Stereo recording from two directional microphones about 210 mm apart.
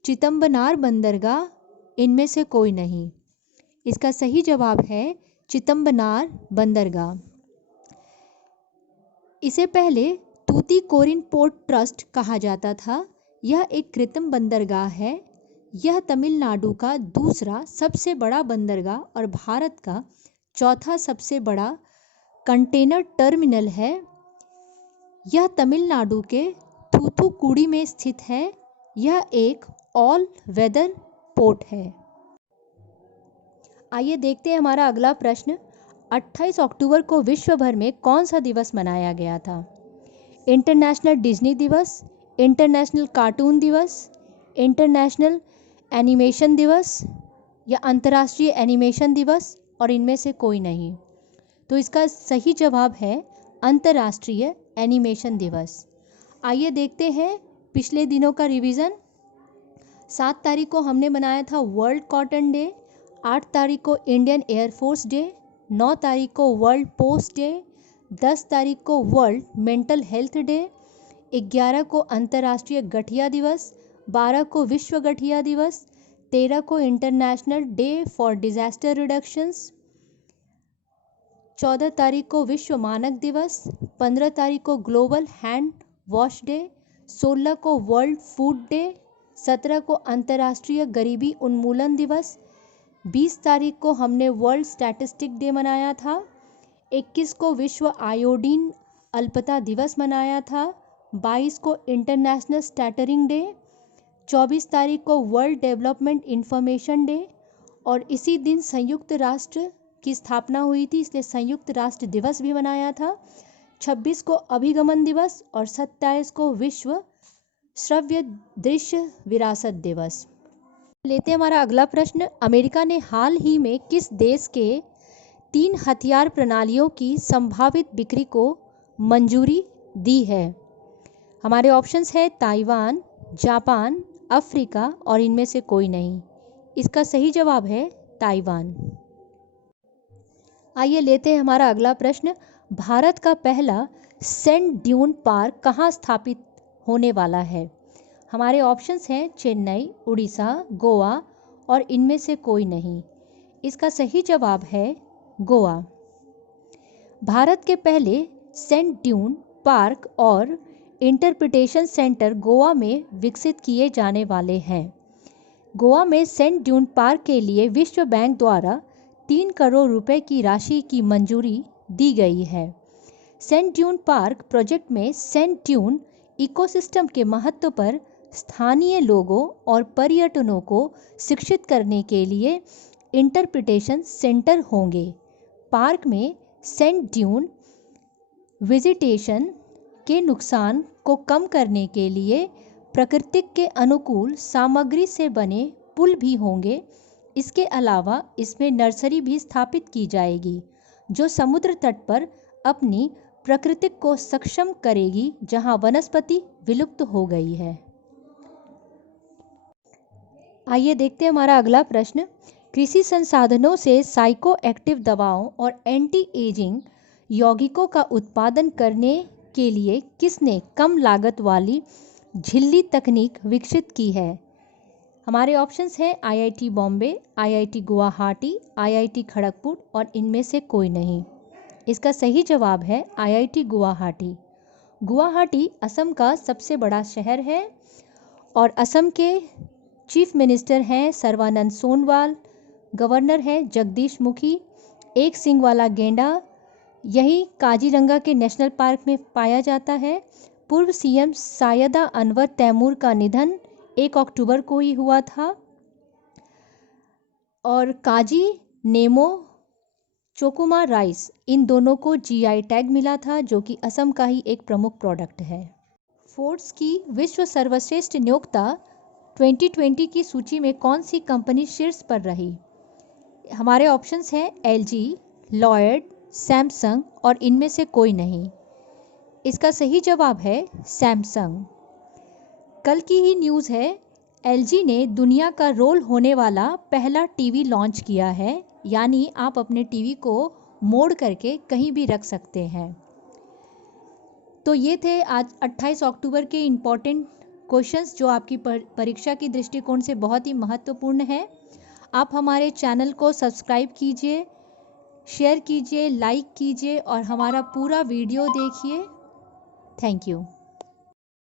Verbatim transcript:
चितंबनार बंदरगाह इनमें से कोई नहीं। इसका सही जवाब है चितंबनार बंदरगाह। इसे पहले तूतीकोरिन पोर्ट ट्रस्ट कहा जाता था। यह एक कृत्रिम बंदरगाह है। यह तमिलनाडु का दूसरा सबसे बड़ा बंदरगाह और भारत का चौथा सबसे बड़ा कंटेनर टर्मिनल है। यह तमिलनाडु के थूथुकुडी में स्थित है। यह एक ऑल वेदर पोर्ट है। आइए देखते हैं हमारा अगला प्रश्न। अट्ठाईस अक्टूबर को विश्व भर में कौन सा दिवस मनाया गया था? इंटरनेशनल डिज्नी दिवस, इंटरनेशनल कार्टून दिवस, इंटरनेशनल एनिमेशन दिवस या अंतर्राष्ट्रीय एनिमेशन दिवस और इनमें से कोई नहीं। तो इसका सही जवाब है अंतर्राष्ट्रीय एनिमेशन दिवस। आइए देखते हैं पिछले दिनों का रिवीजन। सात तारीख को हमने मनाया था वर्ल्ड कॉटन डे, आठ तारीख को इंडियन एयरफोर्स डे, नौ तारीख को वर्ल्ड पोस्ट डे, दस तारीख को वर्ल्ड मेंटल हेल्थ डे, ग्यारह को अंतर्राष्ट्रीय गठिया दिवस, बारह को विश्व गठिया दिवस, तेरह को international day for disaster reductions, चौदह तारीख को विश्व मानक दिवस, पंद्रह तारीख को ग्लोबल हैंड वॉश डे, सोलह को वर्ल्ड फूड डे, सत्रह को अंतर्राष्ट्रीय गरीबी उन्मूलन दिवस, बीस तारीख को हमने वर्ल्ड स्टैटिस्टिक डे मनाया था, इक्कीस को विश्व आयोडीन अल्पता दिवस मनाया था, बाईस को इंटरनेशनल स्टैटरिंग डे, चौबीस तारीख को वर्ल्ड डेवलपमेंट इंफॉर्मेशन डे और इसी दिन संयुक्त राष्ट्र की स्थापना हुई थी, इसलिए संयुक्त राष्ट्र दिवस भी मनाया था। छब्बीस को अभिगमन दिवस और सत्ताईस को विश्व श्रव्य दृश्य विरासत दिवस। लेते हैं हमारा अगला प्रश्न। अमेरिका ने हाल ही में किस देश के तीन हथियार प्रणालियों की संभावित बिक्री को मंजूरी दी है? हमारे ऑप्शंस है ताइवान, जापान, अफ्रीका और इनमें से कोई नहीं। इसका सही जवाब है ताइवान। आइए लेते हैं हमारा अगला प्रश्न। भारत का पहला सैंड ड्यून पार्क कहाँ स्थापित होने वाला है? हमारे ऑप्शंस हैं चेन्नई, उड़ीसा, गोवा और इनमें से कोई नहीं। इसका सही जवाब है गोवा। भारत के पहले सैंड ड्यून पार्क और इंटरप्रिटेशन सेंटर गोवा में विकसित किए जाने वाले हैं। गोवा में सैंड ड्यून पार्क के लिए विश्व बैंक द्वारा तीन करोड़ रुपए की राशि की मंजूरी दी गई है। सेंट ड्यून पार्क प्रोजेक्ट में सेंट ड्यून इकोसिस्टम के महत्व पर स्थानीय लोगों और पर्यटकों को शिक्षित करने के लिए इंटरप्रिटेशन सेंटर होंगे। पार्क में सेंट ड्यून वेजिटेशन के नुकसान को कम करने के लिए प्राकृतिक के अनुकूल सामग्री से बने पुल भी होंगे। इसके अलावा इसमें नर्सरी भी स्थापित की जाएगी जो समुद्र तट पर अपनी प्रकृति को सक्षम करेगी जहां वनस्पति विलुप्त हो गई है। आइए देखते हैं हमारा अगला प्रश्न। कृषि संसाधनों से साइको एक्टिव दवाओं और एंटी एजिंग यौगिकों का उत्पादन करने के लिए किसने कम लागत वाली झिल्ली तकनीक विकसित की है? हमारे ऑप्शंस हैं IIT Bombay, IIT Guwahati, IIT Kharagpur और इनमें से कोई नहीं। इसका सही जवाब है आईआईटी गुवाहाटी। गुवाहाटी असम का सबसे बड़ा शहर है और असम के चीफ मिनिस्टर हैं सर्बानंद सोनोवाल, गवर्नर हैं जगदीश मुखी। एक सींग वाला गेंडा यही काजीरंगा के नेशनल पार्क में पाया जाता है। पूर्व सीएम सैयदा अनवर तैमूर का निधन एक अक्टूबर को ही हुआ था और काजी नेमो चोकुमा राइस इन दोनों को जीआई टैग मिला था जो कि असम का ही एक प्रमुख प्रोडक्ट है। फोर्ब्स की विश्व सर्वश्रेष्ठ नियोक्ता दो हज़ार बीस की सूची में कौन सी कंपनी शीर्ष पर रही? हमारे ऑप्शंस हैं एलजी, लॉयड, सैमसंग और इनमें से कोई नहीं। इसका सही जवाब है सैमसंग। कल की ही न्यूज़ है, एलजी ने दुनिया का रोल होने वाला पहला टीवी लॉन्च किया है, यानी आप अपने टीवी को मोड़ करके कहीं भी रख सकते हैं। तो ये थे आज अट्ठाईस अक्टूबर के इम्पॉर्टेंट क्वेश्चंस जो आपकी परीक्षा की दृष्टिकोण से बहुत ही महत्वपूर्ण है। आप हमारे चैनल को सब्सक्राइब कीजिए, शेयर कीजिए, लाइक कीजिए और हमारा पूरा वीडियो देखिए। Thank you.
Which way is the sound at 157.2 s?
50° left (ahead or behind).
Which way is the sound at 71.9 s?
40° left (ahead or behind).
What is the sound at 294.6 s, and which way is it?
A woman's voice, 50° left (ahead or behind).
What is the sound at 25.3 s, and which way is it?
A woman's voice, 45° left (ahead or behind).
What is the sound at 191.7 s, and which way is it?
A woman's voice, 50° left (ahead or behind).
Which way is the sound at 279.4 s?
45° left (ahead or behind).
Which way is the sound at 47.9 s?
50° left (ahead or behind).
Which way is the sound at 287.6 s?
50° left (ahead or behind).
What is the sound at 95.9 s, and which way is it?
A woman's voice, 35° left (ahead or behind).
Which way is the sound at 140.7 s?
45° left (ahead or behind).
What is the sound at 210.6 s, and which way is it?
A woman's voice, 60° left (ahead or behind).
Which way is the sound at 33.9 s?
40° left (ahead or behind).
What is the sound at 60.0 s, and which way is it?
A woman's voice, 40° left (ahead or behind).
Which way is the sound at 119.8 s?
35° left (ahead or behind).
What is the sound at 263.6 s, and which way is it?
Speech, 50° left (ahead or behind).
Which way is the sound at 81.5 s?
40° left (ahead or behind).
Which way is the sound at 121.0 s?
45° left (ahead or behind).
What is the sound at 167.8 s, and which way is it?
A woman's voice, 55° left (ahead or behind).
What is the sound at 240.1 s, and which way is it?
A woman's voice, 50° left (ahead or behind).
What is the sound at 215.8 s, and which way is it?
A woman's voice, 55° left (ahead or behind).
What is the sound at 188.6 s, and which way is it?
A woman's voice, 50° left (ahead or behind).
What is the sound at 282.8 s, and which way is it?
Speech, 45° left (ahead or behind).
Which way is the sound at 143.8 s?
50° left (ahead or behind).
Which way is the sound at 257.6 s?
45° left (ahead or behind).